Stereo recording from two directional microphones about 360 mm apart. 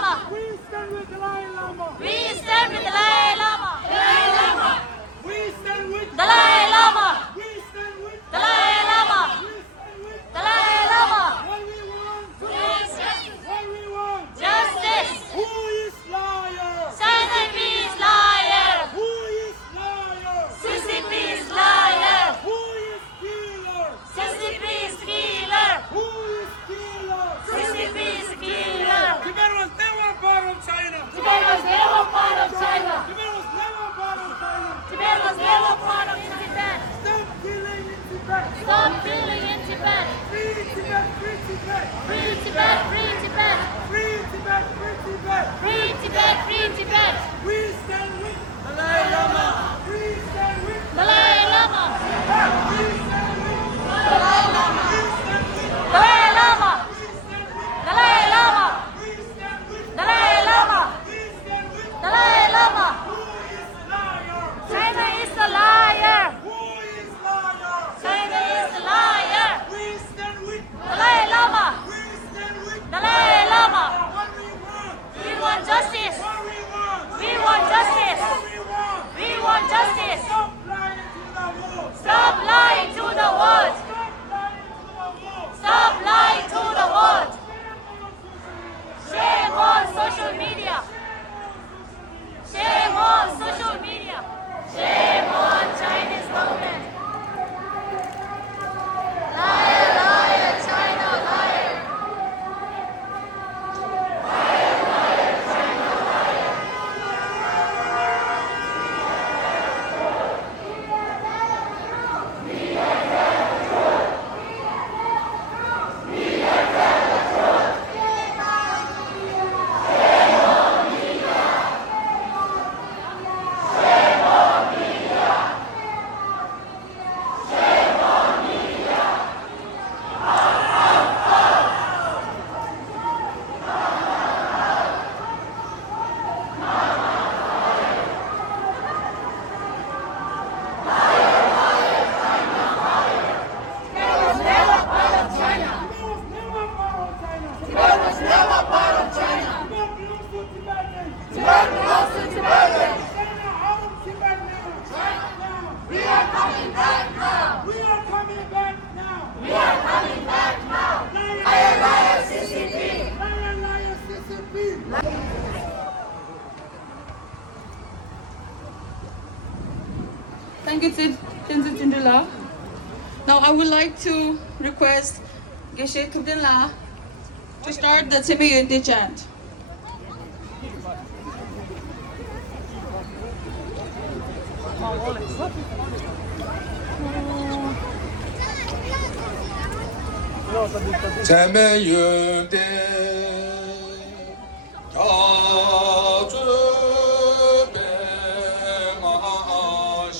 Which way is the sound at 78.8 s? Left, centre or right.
Centre.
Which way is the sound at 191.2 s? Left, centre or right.
Left.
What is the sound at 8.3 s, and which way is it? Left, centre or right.
Choir, centre.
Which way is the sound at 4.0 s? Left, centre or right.
Centre.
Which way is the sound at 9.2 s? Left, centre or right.
Centre.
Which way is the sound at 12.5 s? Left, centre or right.
Centre.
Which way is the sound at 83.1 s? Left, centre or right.
Centre.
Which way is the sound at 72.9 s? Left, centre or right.
Centre.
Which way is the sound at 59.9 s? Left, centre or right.
Centre.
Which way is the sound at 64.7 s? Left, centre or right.
Centre.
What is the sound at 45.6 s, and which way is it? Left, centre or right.
Crowd, centre.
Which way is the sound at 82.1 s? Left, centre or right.
Centre.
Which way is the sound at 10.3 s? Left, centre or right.
Centre.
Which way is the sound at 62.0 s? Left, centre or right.
Centre.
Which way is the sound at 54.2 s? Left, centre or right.
Centre.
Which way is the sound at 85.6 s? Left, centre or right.
Centre.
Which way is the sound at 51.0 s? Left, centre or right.
Centre.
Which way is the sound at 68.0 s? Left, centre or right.
Centre.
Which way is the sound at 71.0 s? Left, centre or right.
Centre.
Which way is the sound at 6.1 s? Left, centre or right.
Centre.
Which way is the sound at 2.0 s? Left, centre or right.
Centre.